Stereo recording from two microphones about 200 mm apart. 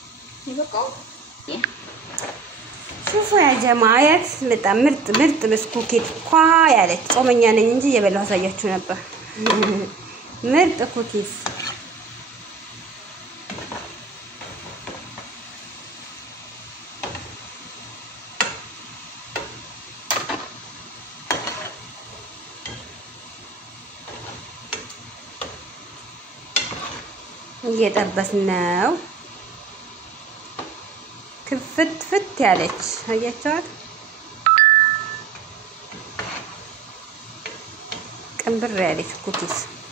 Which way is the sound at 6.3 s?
5° right (ahead or behind).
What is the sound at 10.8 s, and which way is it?
A woman's voice, 15° right (ahead or behind).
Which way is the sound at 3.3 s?
15° right (ahead or behind).